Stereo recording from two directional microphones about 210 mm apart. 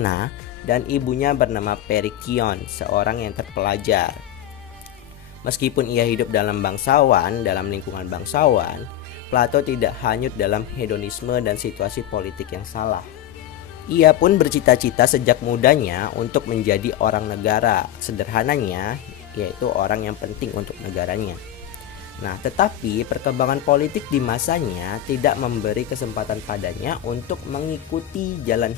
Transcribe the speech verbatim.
dan ibunya bernama Perikion, seorang yang terpelajar. Meskipun ia hidup dalam bangsawan, dalam lingkungan bangsawan, Plato tidak hanyut dalam hedonisme dan situasi politik yang salah. Ia pun bercita-cita sejak mudanya untuk menjadi orang negara, sederhananya yaitu orang yang penting untuk negaranya. Nah, tetapi perkembangan politik di masanya tidak memberi kesempatan padanya untuk mengikuti jalan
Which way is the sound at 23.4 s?
40° left (ahead or behind).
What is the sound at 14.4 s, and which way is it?
Speech, 45° left (ahead or behind).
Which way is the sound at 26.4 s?
40° left (ahead or behind).